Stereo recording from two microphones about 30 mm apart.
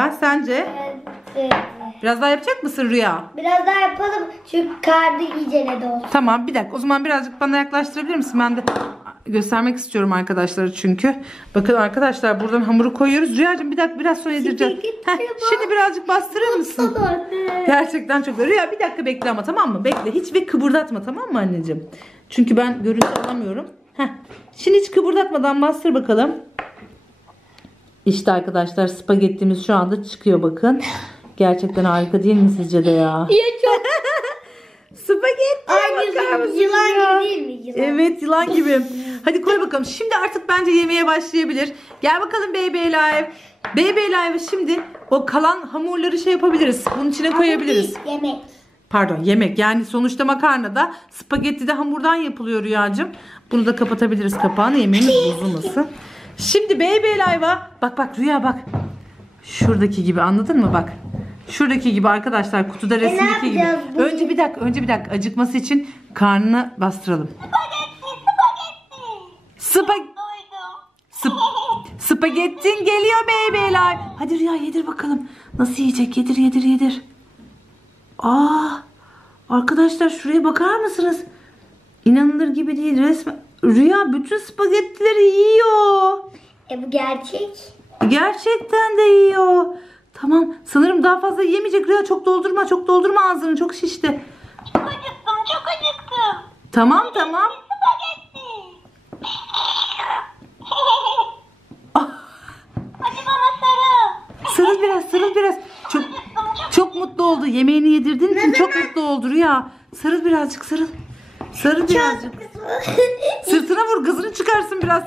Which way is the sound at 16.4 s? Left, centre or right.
Centre.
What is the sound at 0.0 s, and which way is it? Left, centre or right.
A woman's voice, centre.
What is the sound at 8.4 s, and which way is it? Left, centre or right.
Speech, right.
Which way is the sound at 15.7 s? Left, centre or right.
Right.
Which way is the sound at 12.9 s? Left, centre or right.
Right.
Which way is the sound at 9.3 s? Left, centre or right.
Right.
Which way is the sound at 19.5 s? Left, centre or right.
Centre.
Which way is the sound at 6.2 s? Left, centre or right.
Right.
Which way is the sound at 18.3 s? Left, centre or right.
Right.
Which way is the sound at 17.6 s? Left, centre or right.
Centre.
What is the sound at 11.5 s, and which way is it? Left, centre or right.
A woman's voice, centre.